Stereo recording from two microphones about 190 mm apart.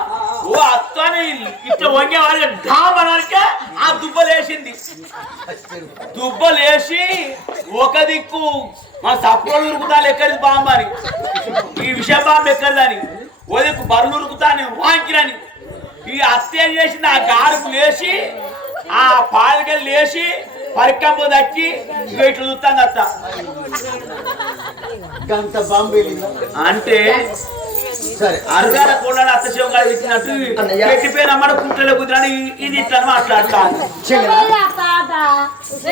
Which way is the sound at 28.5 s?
Centre (ahead or behind).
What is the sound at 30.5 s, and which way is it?
A man's voice, centre (ahead or behind).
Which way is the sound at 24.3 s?
25° left (ahead or behind).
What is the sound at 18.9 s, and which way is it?
A man's voice, 5° right (ahead or behind).